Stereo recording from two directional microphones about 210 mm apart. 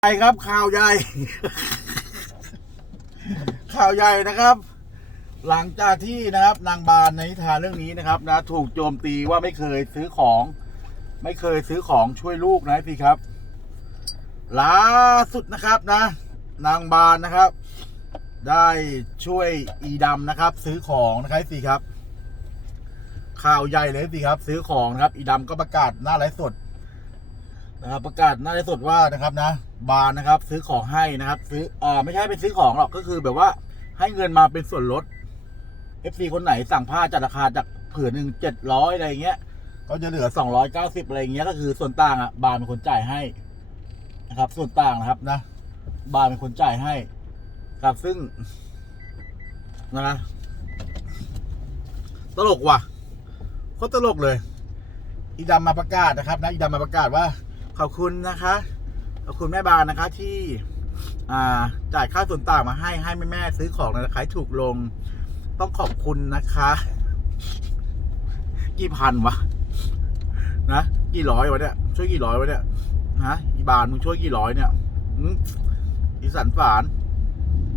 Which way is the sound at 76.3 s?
10° left (ahead or behind).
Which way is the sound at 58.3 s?
10° left (ahead or behind).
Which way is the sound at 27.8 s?
10° left (ahead or behind).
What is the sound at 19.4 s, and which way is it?
A man's voice, 10° left (ahead or behind).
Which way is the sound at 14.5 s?
10° left (ahead or behind).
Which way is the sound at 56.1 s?
15° left (ahead or behind).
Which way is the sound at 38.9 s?
10° left (ahead or behind).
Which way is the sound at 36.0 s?
5° left (ahead or behind).